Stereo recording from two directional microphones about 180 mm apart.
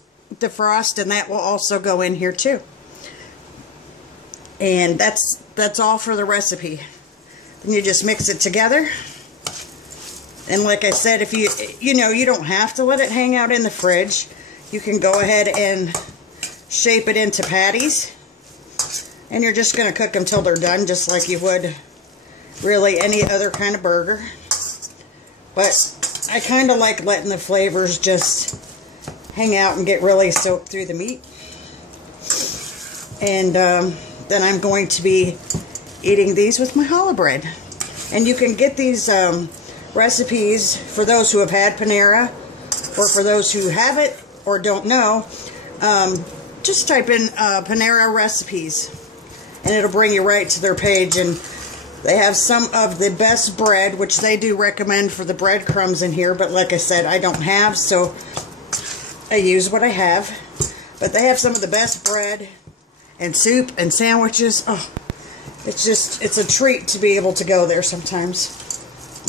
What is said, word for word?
defrost, and that will also go in here too. And that's that's all for the recipe. Then you just mix it together. And like I said, if you you know you don't have to let it hang out in the fridge. You can go ahead and shape it into patties. And you're just going to cook them till they're done, just like you would really any other kind of burger. But I kind of like letting the flavors just hang out and get really soaked through the meat. And um, then I'm going to be eating these with my challah bread. And you can get these um, recipes for those who have had Panera, or for those who haven't or don't know. Um, just type in uh, Panera recipes, and it'll bring you right to their page. And they have some of the best bread, which they do recommend for the breadcrumbs in here. But like I said, I don't have, so I use what I have. But they have some of the best bread and soup and sandwiches. Oh, it's just, it's a treat to be able to go there sometimes.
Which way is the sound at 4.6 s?
45° left (ahead or behind).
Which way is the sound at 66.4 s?
35° left (ahead or behind).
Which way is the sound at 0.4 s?
50° left (ahead or behind).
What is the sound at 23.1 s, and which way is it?
Speech, 40° left (ahead or behind).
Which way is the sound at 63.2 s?
45° left (ahead or behind).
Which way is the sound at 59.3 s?
35° left (ahead or behind).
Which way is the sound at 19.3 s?
40° left (ahead or behind).